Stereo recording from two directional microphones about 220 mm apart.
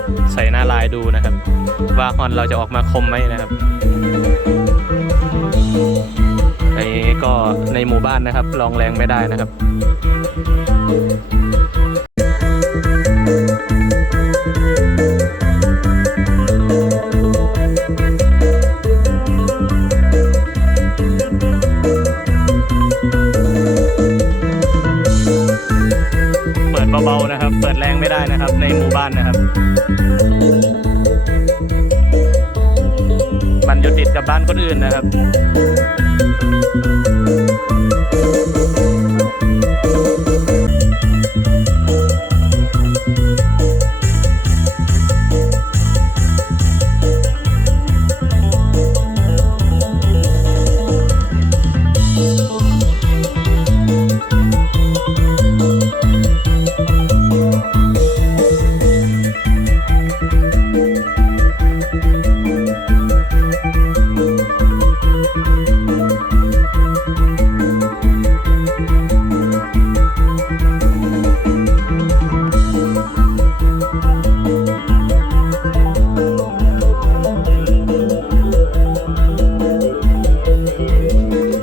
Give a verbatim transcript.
ใส่หน้าลายดูนะครับว่าฮอนเราจะออกมาคมไหมนะครับในก็ในหมู่บ้านนะครับลองแรงไม่ได้นะครับเปิดเบาๆนะครับเปิดแรงไม่ได้นะครับในหมู่บ้านนะครับมันอยู่ติดกับบ้านคนอื่นนะครับ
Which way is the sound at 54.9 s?
25° left (ahead or behind).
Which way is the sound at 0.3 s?
Centre (ahead or behind).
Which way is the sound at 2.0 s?
5° left (ahead or behind).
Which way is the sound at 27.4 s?
10° right (ahead or behind).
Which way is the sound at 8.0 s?
50° right (ahead or behind).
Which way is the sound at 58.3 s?
55° left (ahead or behind).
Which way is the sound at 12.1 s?
Centre (ahead or behind).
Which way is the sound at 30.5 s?
40° left (ahead or behind).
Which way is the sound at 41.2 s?
10° right (ahead or behind).